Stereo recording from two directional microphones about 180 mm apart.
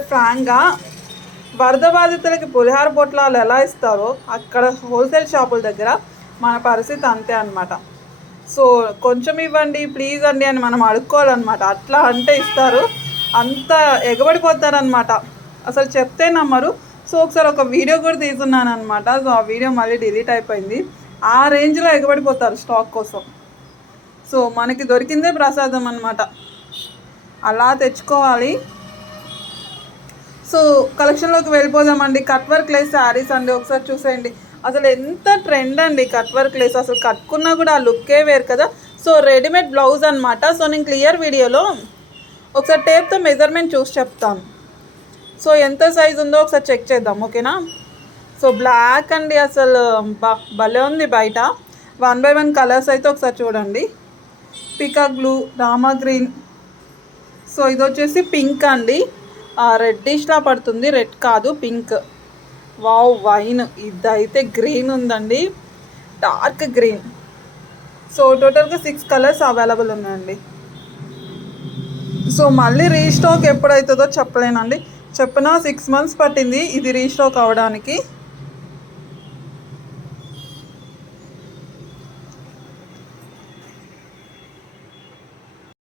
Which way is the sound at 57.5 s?
10° left (ahead or behind).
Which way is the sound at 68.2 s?
10° left (ahead or behind).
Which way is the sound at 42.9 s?
5° left (ahead or behind).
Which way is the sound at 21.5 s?
10° left (ahead or behind).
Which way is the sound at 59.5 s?
5° left (ahead or behind).